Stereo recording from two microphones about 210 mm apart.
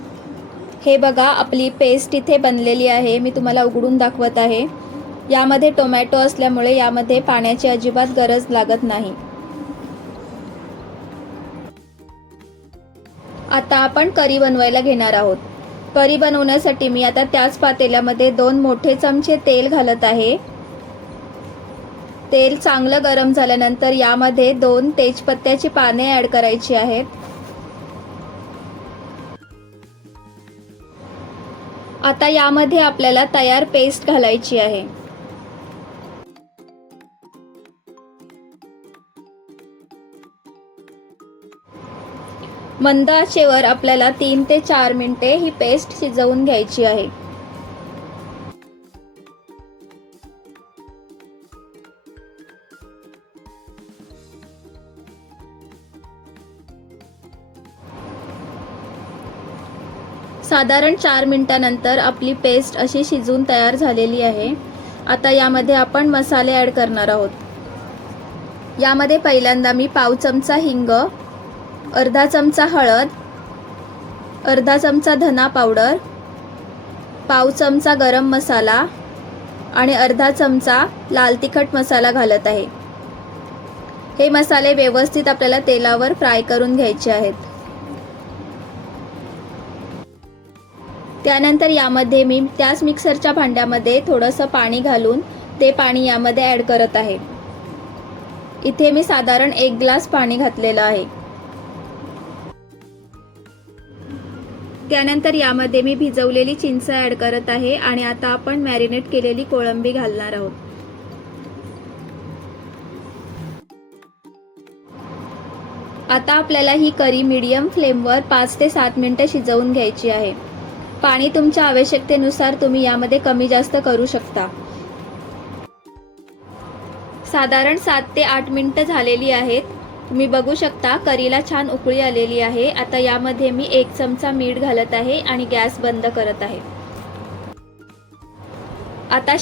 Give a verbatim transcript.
हे बघा आपली पेस्ट इथे बनलेली आहे. मी तुम्हाला उघडून दाखवत आहे. यामध्ये टोमॅटो असल्यामुळे यामध्ये पाण्याची अजिबात गरज लागत नाही. आता आपण करी बनवायला घेणार आहोत. करी बनवण्यासाठी मी आता त्याच पातेल्यामध्ये दोन मोठे चमचे तेल घालत आहे. तेल चांगलं गरम झाल्यानंतर यामध्ये दोन तेजपत्त्याची पाने ॲड करायची आहेत. आता यामध्ये आपल्याला तयार पेस्ट घालायची आहे. मंद आचेवर आपल्याला तीन ते चार मिनिटे ही पेस्ट शिजवून घ्यायची आहे. साधारण चार मिनिटांनंतर आपली पेस्ट अशी शिजून तयार झालेली आहे. आता यामध्ये आपण मसाले ॲड करणार आहोत. यामध्ये पहिल्यांदा मी पाव चमचा हिंग, अर्धा चमचा हळद, अर्धा चमचा धना पावडर, पाव चमचा गरम मसाला आणि अर्धा चमचा लाल तिखट मसाला घालत आहे. हे मसाले व्यवस्थित आपल्याला तेलावर फ्राय करून घ्यायचे आहेत. त्यानंतर यामध्ये मी त्याच मिक्सरच्या भांड्यामध्ये थोडंसं पाणी घालून ते पाणी यामध्ये ॲड करत आहे. इथे मी साधारण एक ग्लास पाणी घातलेलं आहे. त्यानंतर यामध्ये मी भिजवलेली चिंच ॲड करत आहे आणि आता आपण मॅरिनेट केलेली कोळंबी घालणार आहोत. आता आपल्याला ही करी मीडियम फ्लेमवर पाच ते सात मिनिटे शिजवून घ्यायची आहे. पाणी तुमच्या आवश्यकतेनुसार तुम्ही यामध्ये कमी जास्त करू शकता. साधारण सात ते आठ मिनिटं झालेली आहेत. तुम्ही बघू शकता करीला छान उकळी आलेली आहे. आता यामध्ये मी एक चमचा मीठ घालत आहे आणि गॅस बंद करत आहे. आता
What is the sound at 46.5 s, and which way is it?
A woman's voice, 20° left (ahead or behind).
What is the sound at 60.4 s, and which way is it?
A woman's voice, 20° left (ahead or behind).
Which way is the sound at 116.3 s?
20° left (ahead or behind).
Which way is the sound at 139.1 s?
25° left (ahead or behind).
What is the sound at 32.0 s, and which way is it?
A woman's voice, 20° left (ahead or behind).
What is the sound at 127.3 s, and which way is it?
A woman's voice, 25° left (ahead or behind).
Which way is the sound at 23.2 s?
15° left (ahead or behind).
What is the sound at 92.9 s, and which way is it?
A woman's voice, 15° left (ahead or behind).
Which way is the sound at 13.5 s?
20° left (ahead or behind).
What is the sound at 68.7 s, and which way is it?
A woman's voice, 15° left (ahead or behind).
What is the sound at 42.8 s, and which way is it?
A woman's voice, 20° left (ahead or behind).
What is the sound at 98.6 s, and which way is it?
A woman's voice, 15° left (ahead or behind).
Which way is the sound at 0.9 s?
20° left (ahead or behind).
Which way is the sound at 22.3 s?
15° left (ahead or behind).